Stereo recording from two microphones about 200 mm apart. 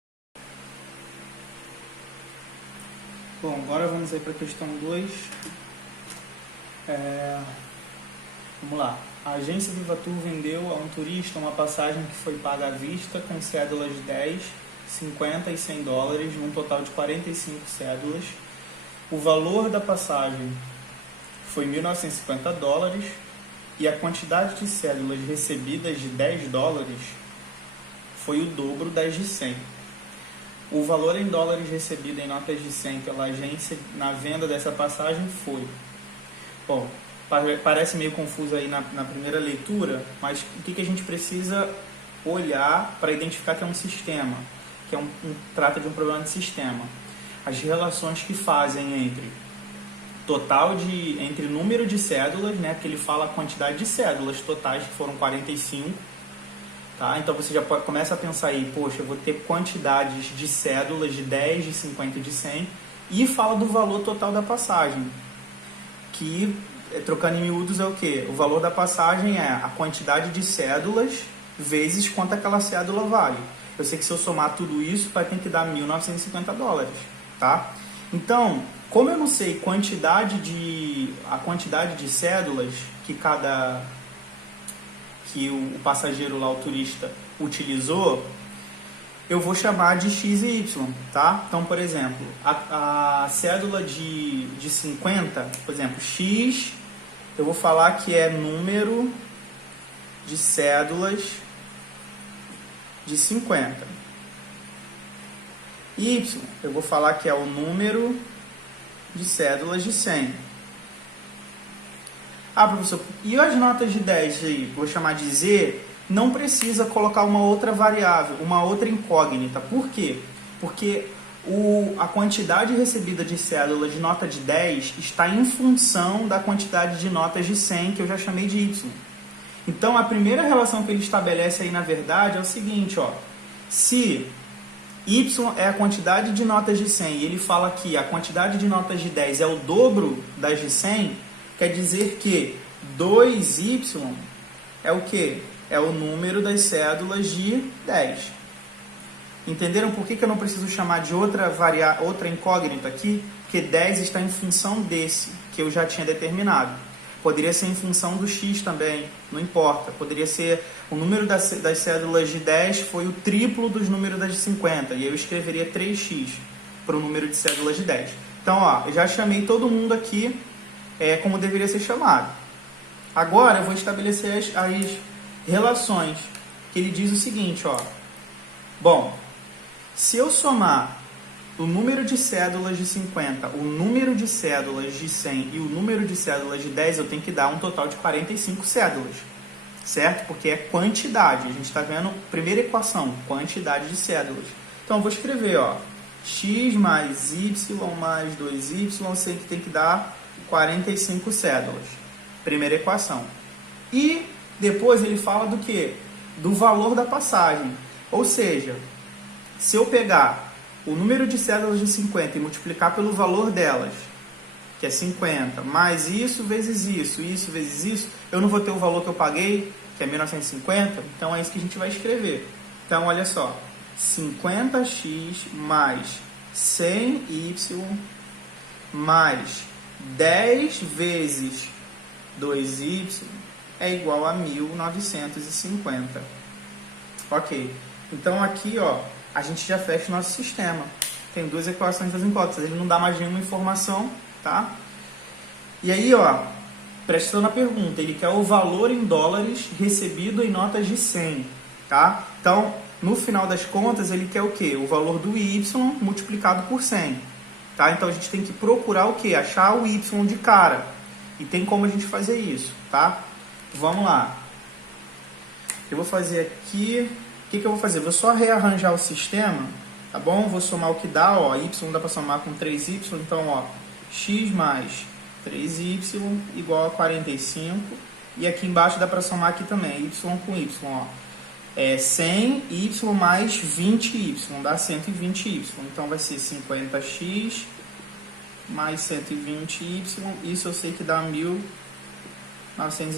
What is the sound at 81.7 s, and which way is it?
Speech, 25° right (ahead or behind).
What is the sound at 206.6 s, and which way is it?
Speech, 20° right (ahead or behind).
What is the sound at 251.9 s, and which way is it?
Speech, 20° right (ahead or behind).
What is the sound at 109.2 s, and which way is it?
Speech, 20° right (ahead or behind).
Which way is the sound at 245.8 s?
20° right (ahead or behind).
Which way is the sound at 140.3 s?
20° right (ahead or behind).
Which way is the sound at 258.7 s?
20° right (ahead or behind).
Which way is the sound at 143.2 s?
25° right (ahead or behind).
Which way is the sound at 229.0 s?
20° right (ahead or behind).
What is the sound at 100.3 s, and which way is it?
Speech, 20° right (ahead or behind).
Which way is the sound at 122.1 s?
25° right (ahead or behind).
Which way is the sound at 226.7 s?
20° right (ahead or behind).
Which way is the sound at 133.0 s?
30° right (ahead or behind).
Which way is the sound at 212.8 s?
20° right (ahead or behind).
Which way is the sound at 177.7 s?
20° right (ahead or behind).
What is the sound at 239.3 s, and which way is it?
Speech, 15° right (ahead or behind).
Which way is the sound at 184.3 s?
20° right (ahead or behind).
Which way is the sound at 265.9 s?
15° right (ahead or behind).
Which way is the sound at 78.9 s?
25° right (ahead or behind).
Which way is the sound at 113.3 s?
25° right (ahead or behind).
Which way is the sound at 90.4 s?
20° right (ahead or behind).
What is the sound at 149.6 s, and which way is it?
Speech, 20° right (ahead or behind).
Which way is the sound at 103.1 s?
20° right (ahead or behind).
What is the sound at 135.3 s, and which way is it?
Speech, 20° right (ahead or behind).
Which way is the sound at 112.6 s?
20° right (ahead or behind).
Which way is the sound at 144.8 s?
20° right (ahead or behind).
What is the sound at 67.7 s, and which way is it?
Speech, 20° right (ahead or behind).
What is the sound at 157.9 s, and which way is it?
A man's voice, 20° right (ahead or behind).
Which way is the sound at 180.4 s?
20° right (ahead or behind).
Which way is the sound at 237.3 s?
20° right (ahead or behind).